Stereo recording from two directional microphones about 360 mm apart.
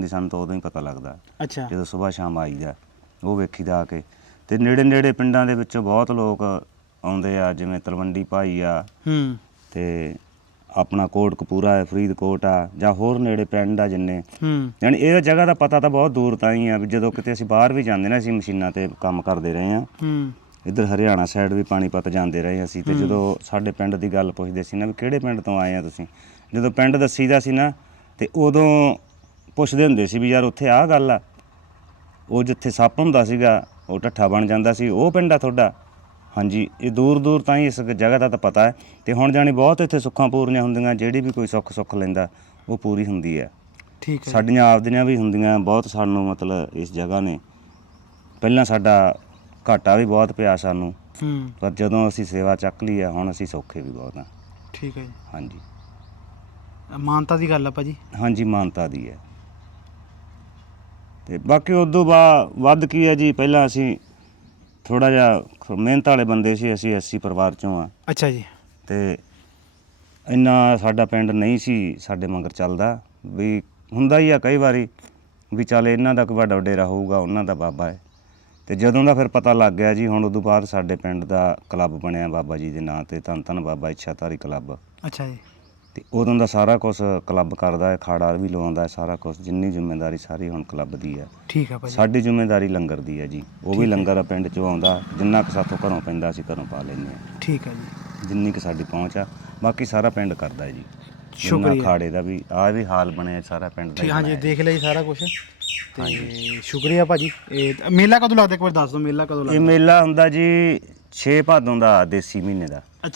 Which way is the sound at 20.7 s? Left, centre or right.
Right.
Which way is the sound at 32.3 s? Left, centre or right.
Right.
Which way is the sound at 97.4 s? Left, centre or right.
Left.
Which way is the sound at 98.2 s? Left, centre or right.
Right.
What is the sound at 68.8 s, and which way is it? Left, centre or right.
Speech, right.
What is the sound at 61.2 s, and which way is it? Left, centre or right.
Speech, right.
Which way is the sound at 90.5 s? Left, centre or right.
Right.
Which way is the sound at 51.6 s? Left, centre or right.
Right.